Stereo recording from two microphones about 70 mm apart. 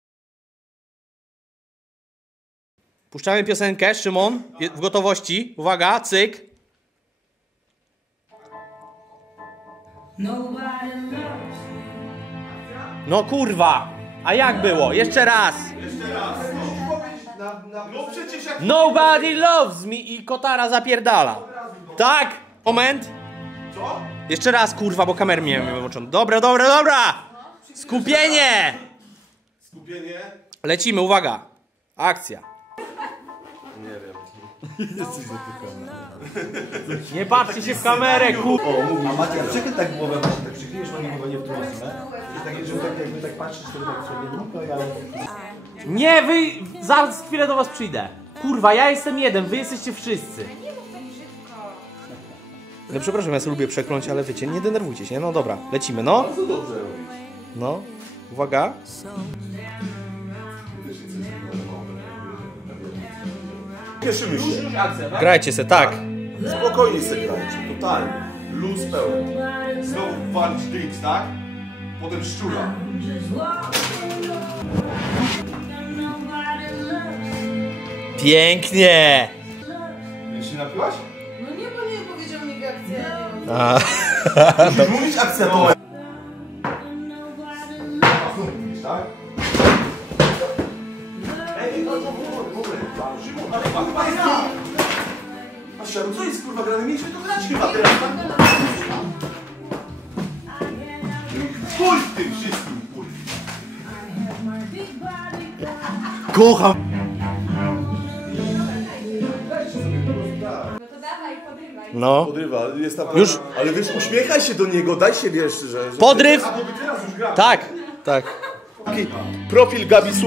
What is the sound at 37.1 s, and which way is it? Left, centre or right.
A man's voice, left.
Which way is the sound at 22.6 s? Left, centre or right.
Centre.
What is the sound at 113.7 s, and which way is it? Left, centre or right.
A man's voice, left.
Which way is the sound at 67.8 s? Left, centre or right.
Right.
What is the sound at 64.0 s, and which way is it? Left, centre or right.
Speech, right.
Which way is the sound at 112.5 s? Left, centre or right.
Left.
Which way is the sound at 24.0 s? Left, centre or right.
Centre.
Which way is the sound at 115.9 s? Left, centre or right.
Centre.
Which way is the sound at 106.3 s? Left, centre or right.
Right.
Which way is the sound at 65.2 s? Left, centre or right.
Centre.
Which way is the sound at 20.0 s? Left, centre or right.
Right.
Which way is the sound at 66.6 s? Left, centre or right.
Right.